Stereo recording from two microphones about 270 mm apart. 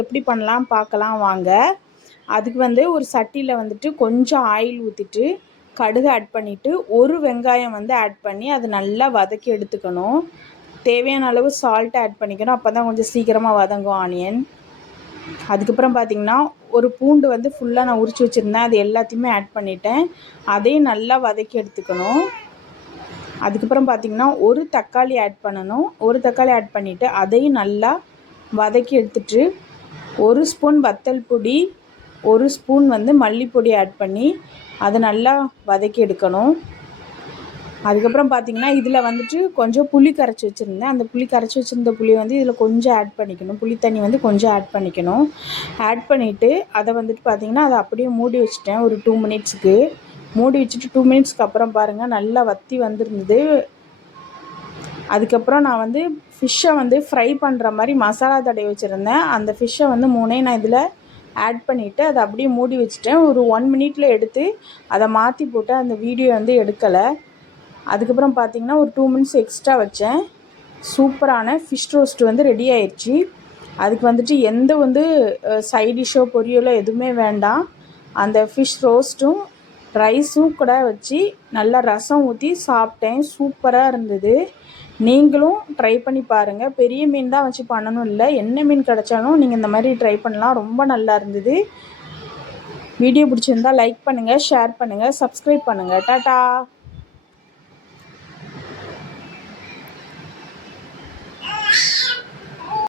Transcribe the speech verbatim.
எப்படி பண்ணலாம் பார்க்கலாம் வாங்க. அதுக்கு வந்து ஒரு சட்டியில் வந்துட்டு கொஞ்சம் ஆயில் ஊற்றிட்டு கடுகு ஆட் பண்ணிவிட்டு ஒரு வெங்காயம் வந்து ஆட் பண்ணி அதை நல்லா வதக்கி எடுத்துக்கணும். தேவையான அளவு சால்ட் ஆட் பண்ணிக்கணும், அப்போ தான் கொஞ்சம் சீக்கிரமாக வதங்கும் ஆனியன். அதுக்கப்புறம் பார்த்திங்கன்னா ஒரு பூண்டு வந்து ஃபுல்லாக நான் உரித்து வச்சுருந்தேன், அது எல்லாத்தையுமே ஆட் பண்ணிட்டேன். அதையும் நல்லா வதக்கி எடுத்துக்கணும். அதுக்கப்புறம் பார்த்திங்கன்னா ஒரு தக்காளி ஆட் பண்ணணும். ஒரு தக்காளி ஆட் பண்ணிவிட்டு அதையும் நல்லா வதக்கி எடுத்துட்டு ஒரு ஸ்பூன் வத்தல் பொடி, ஒரு ஸ்பூன் வந்து மல்லிப்பொடி ஆட் பண்ணி அதை நல்லா வதக்கி எடுக்கணும். அதுக்கப்புறம் பார்த்திங்கன்னா இதில் வந்துட்டு கொஞ்சம் புளி கரைச்சி வச்சுருந்தேன். அந்த புளி கரைச்சி வச்சுருந்த புளி வந்து இதில் கொஞ்சம் ஆட் பண்ணிக்கணும். புளி தண்ணி வந்து கொஞ்சம் ஆட் பண்ணிக்கணும். ஆட் பண்ணிவிட்டு அதை வந்துட்டு பார்த்திங்கன்னா அதை அப்படியே மூடி வச்சுட்டேன் ஒரு டூ மினிட்ஸுக்கு. மூடி வச்சுட்டு டூ மினிட்ஸ்க்கு அப்புறம் பாருங்கள் நல்லா வற்றி வந்துருந்தது. அதுக்கப்புறம் நான் வந்து ஃபிஷ்ஷை வந்து ஃப்ரை பண்ணுற மாதிரி மசாலா தடவி வச்சுருந்தேன். அந்த ஃபிஷ்ஷை வந்து மூணையும் நான் இதில் ஆட் பண்ணிவிட்டு அதை அப்படியே மூடி வச்சுட்டேன். ஒரு ஒன் மினிட்டில் எடுத்து அதை மாற்றி போட்டு அந்த வீடியோ வந்து எடுக்கலை. அதுக்கப்புறம் பார்த்திங்கன்னா ஒரு டூ மினிட்ஸ் எக்ஸ்ட்ரா வச்சேன். சூப்பரான ஃபிஷ் ரோஸ்ட் வந்து ரெடி ஆயிடுச்சு. அதுக்கு வந்துட்டு எந்த வந்து சைட் டிஷ்ஷோ பொரியலோ எதுவுமே வேண்டாம். அந்த ஃபிஷ் ரோஸ்ட்டும் ரைஸும் கூட வச்சு நல்லா ரசம் ஊற்றி சாப்பிட்டேன். சூப்பராக இருந்தது. நீங்களும் ட்ரை பண்ணி பாருங்கள். பெரிய மீன் தான் வச்சு பண்ணணும் இல்லை, என்ன மீன் கிடச்சாலும் நீங்கள் இந்த மாதிரி ட்ரை பண்ணலாம். ரொம்ப நல்லா இருந்தது. வீடியோ பிடிச்சிருந்தால் லைக் பண்ணுங்கள், ஷேர் பண்ணுங்கள், சப்ஸ்கிரைப் பண்ணுங்கள். டாட்டா.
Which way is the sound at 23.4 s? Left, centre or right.
Left.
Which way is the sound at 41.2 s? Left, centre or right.
Left.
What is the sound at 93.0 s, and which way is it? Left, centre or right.
A woman's voice, centre.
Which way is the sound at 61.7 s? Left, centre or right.
Centre.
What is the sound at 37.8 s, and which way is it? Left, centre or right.
A woman's voice, centre.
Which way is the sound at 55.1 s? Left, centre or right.
Centre.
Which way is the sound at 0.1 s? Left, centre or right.
Centre.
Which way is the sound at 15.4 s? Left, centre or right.
Left.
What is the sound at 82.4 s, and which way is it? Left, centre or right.
A woman's voice, centre.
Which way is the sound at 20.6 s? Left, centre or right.
Centre.